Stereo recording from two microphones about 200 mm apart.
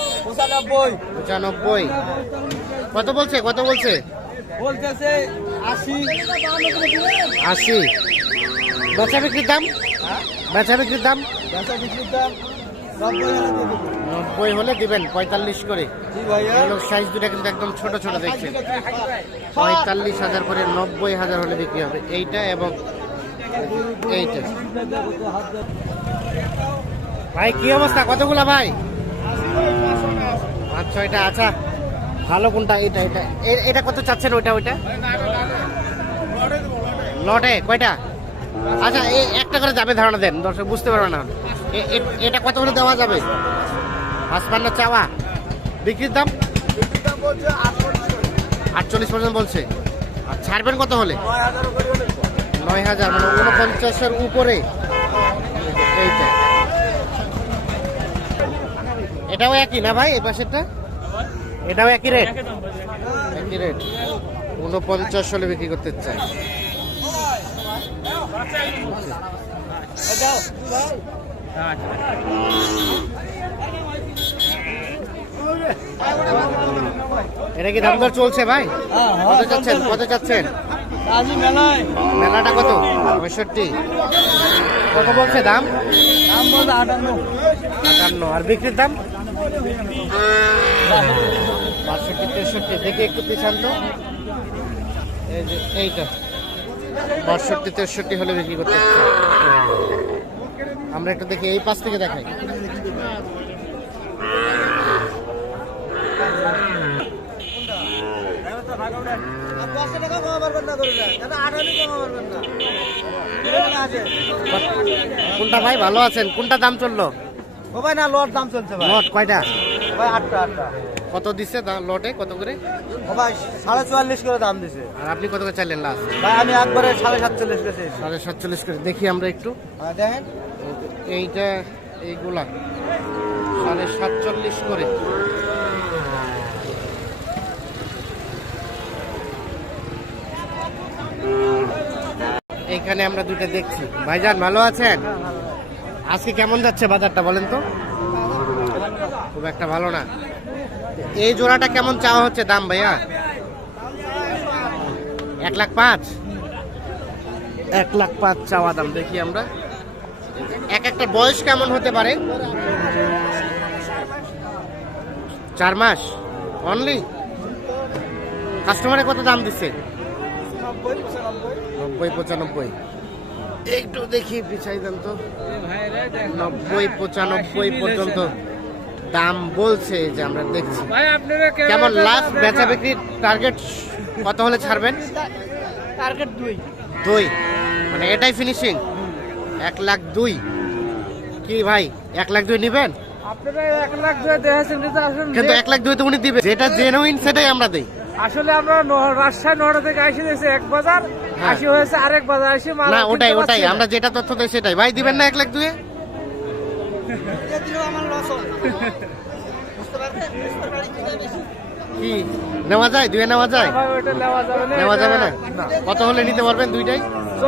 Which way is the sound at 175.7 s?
60° right (ahead or behind).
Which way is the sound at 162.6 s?
55° right (ahead or behind).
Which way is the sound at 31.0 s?
5° right (ahead or behind).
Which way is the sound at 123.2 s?
15° left (ahead or behind).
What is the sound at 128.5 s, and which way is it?
Speech, 10° right (ahead or behind).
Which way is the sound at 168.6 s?
10° right (ahead or behind).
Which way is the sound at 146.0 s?
30° right (ahead or behind).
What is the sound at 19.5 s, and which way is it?
Speech, 20° left (ahead or behind).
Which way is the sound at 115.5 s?
10° right (ahead or behind).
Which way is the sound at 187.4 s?
50° right (ahead or behind).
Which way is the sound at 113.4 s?
15° right (ahead or behind).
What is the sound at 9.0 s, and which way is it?
A man's voice, 10° left (ahead or behind).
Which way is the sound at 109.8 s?
30° left (ahead or behind).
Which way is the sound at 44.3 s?
10° left (ahead or behind).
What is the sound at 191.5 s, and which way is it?
A man's voice, 5° right (ahead or behind).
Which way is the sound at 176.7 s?
Centre (ahead or behind).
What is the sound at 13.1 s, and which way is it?
A man's voice, 15° left (ahead or behind).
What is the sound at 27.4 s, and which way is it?
Speech, 10° right (ahead or behind).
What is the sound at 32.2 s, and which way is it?
Speech, 30° right (ahead or behind).